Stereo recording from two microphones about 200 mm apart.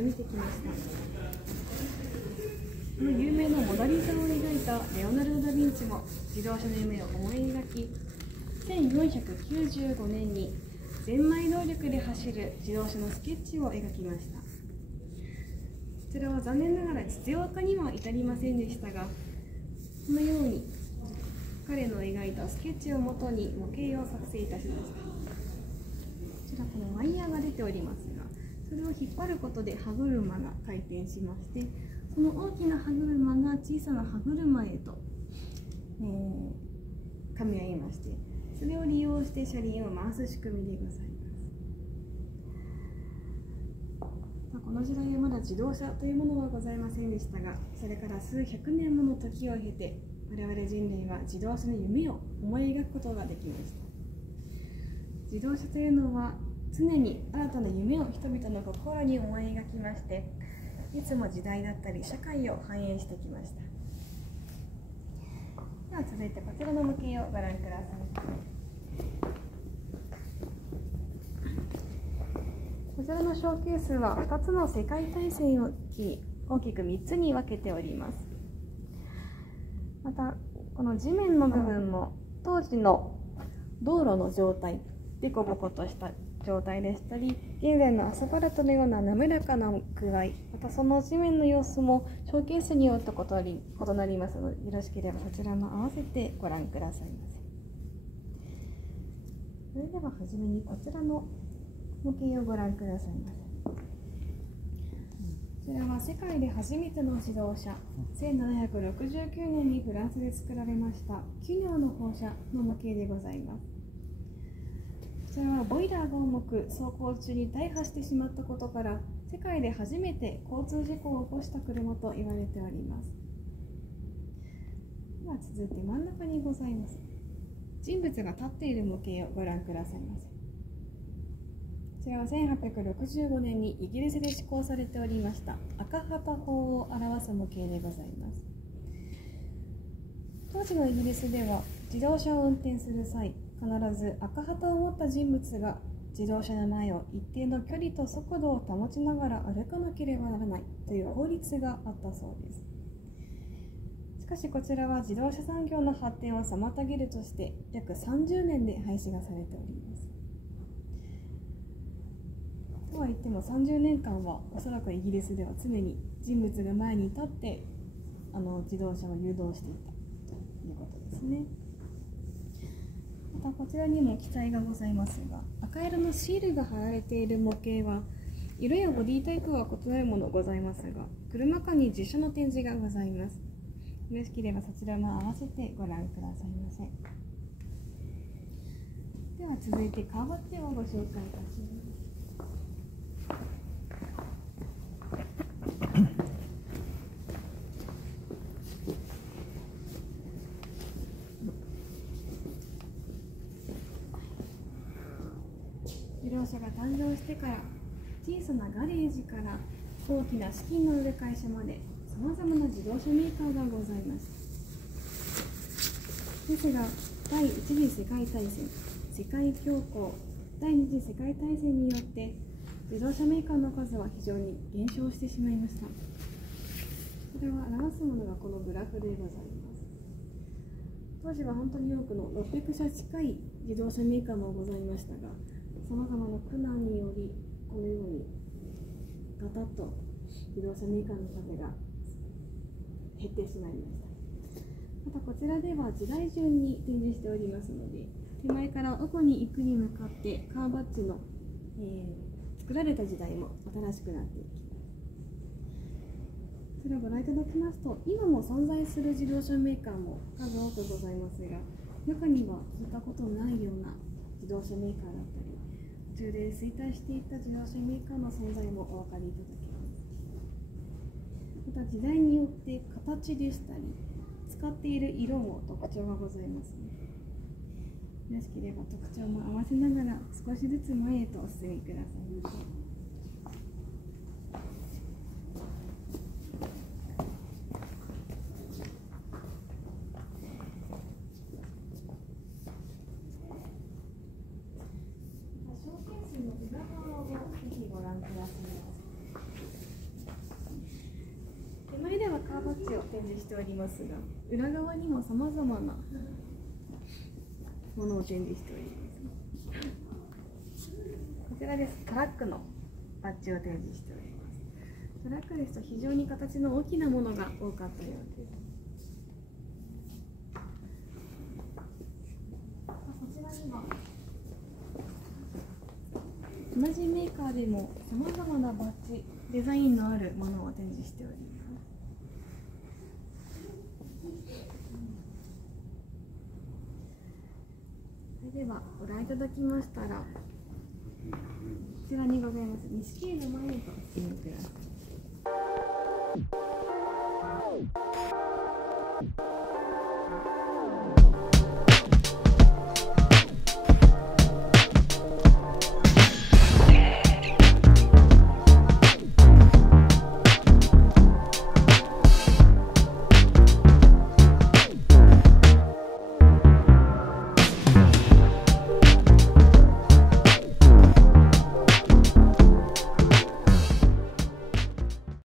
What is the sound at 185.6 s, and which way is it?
A woman's voice, 20° left (ahead or behind).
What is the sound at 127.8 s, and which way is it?
A woman's voice, 40° left (ahead or behind).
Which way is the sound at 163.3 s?
40° left (ahead or behind).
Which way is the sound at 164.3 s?
40° left (ahead or behind).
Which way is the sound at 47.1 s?
20° right (ahead or behind).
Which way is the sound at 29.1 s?
15° right (ahead or behind).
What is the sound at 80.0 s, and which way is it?
A woman's voice, 15° left (ahead or behind).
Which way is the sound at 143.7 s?
40° left (ahead or behind).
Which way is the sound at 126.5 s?
30° left (ahead or behind).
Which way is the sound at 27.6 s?
10° right (ahead or behind).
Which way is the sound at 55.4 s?
20° right (ahead or behind).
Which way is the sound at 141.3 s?
40° left (ahead or behind).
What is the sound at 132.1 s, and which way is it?
A woman's voice, 30° left (ahead or behind).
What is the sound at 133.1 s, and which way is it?
A woman's voice, 45° left (ahead or behind).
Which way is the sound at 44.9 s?
20° right (ahead or behind).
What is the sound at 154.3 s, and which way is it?
A woman's voice, 45° left (ahead or behind).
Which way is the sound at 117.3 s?
35° left (ahead or behind).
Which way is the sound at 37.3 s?
15° right (ahead or behind).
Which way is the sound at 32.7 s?
15° right (ahead or behind).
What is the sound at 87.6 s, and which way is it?
A woman's voice, 30° left (ahead or behind).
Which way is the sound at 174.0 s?
40° left (ahead or behind).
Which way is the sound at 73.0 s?
15° left (ahead or behind).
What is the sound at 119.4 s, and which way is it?
A woman's voice, 40° left (ahead or behind).